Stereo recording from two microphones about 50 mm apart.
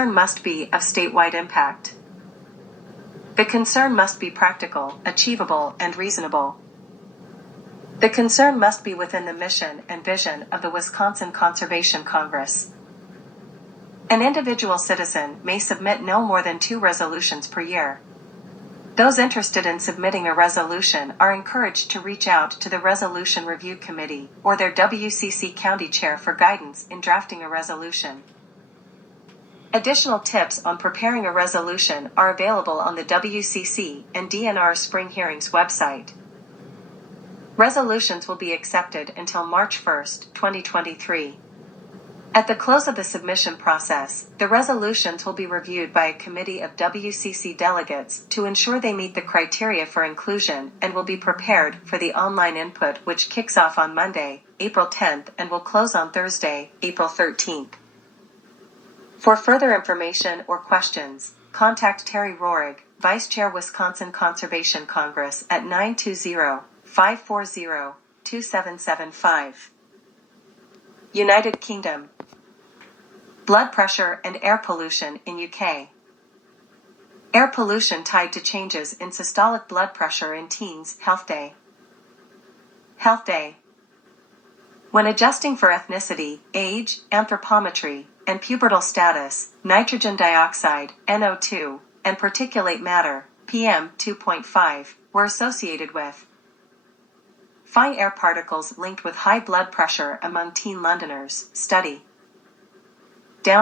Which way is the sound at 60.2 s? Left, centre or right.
Left.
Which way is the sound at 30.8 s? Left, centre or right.
Left.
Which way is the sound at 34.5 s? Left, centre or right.
Left.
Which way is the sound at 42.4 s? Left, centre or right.
Centre.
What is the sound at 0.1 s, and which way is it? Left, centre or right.
Speech, left.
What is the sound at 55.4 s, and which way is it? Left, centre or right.
Speech, left.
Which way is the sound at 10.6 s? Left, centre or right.
Left.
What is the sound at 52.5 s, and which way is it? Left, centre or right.
A woman's voice, left.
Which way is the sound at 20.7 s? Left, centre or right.
Left.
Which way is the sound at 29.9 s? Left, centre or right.
Left.